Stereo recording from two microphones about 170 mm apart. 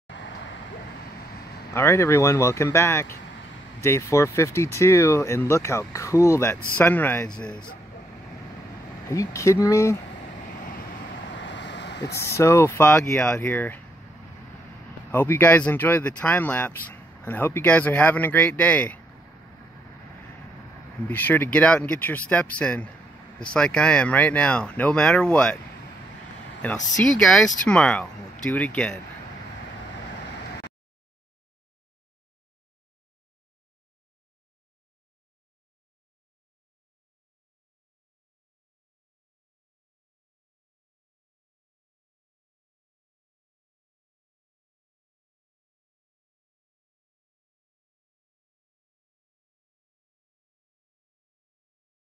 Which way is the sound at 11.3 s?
90° left.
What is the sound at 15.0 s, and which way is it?
Speech, 10° left (ahead or behind).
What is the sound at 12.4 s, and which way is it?
Speech, 15° left (ahead or behind).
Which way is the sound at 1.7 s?
15° left (ahead or behind).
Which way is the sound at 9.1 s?
20° left (ahead or behind).